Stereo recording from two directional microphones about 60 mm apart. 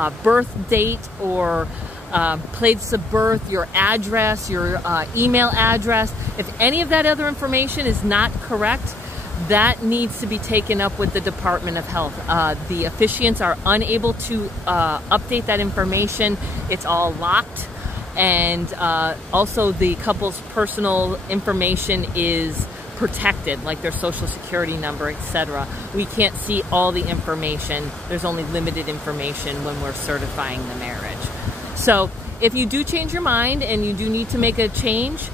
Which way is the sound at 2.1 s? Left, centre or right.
Right.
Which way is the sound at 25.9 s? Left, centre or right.
Right.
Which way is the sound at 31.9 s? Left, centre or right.
Right.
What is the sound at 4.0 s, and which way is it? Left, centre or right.
Speech, right.